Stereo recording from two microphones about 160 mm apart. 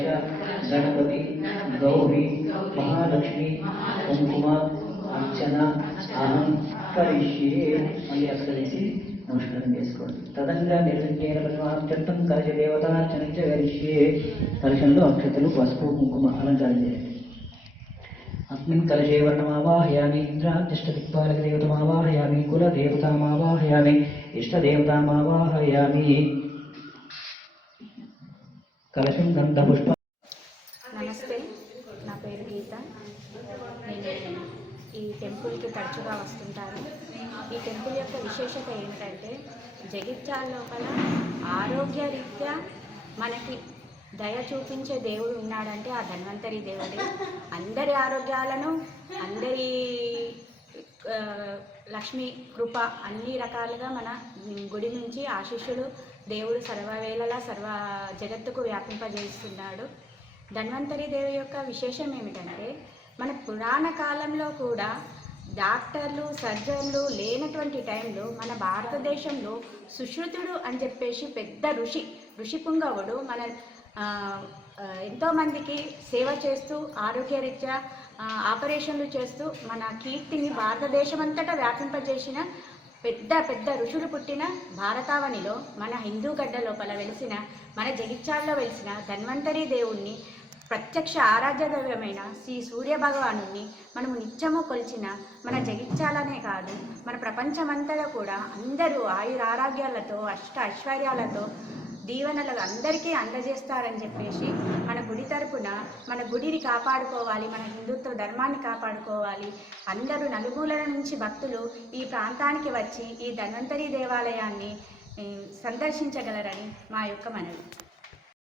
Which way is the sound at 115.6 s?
15° right (ahead or behind).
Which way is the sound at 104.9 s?
15° right (ahead or behind).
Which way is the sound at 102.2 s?
15° right (ahead or behind).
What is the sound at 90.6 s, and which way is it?
A woman's voice, 5° right (ahead or behind).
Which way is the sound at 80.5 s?
5° right (ahead or behind).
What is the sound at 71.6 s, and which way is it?
A woman's voice, 10° right (ahead or behind).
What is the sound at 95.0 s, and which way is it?
A woman's voice, centre (ahead or behind).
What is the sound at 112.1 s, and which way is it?
A woman's voice, 10° right (ahead or behind).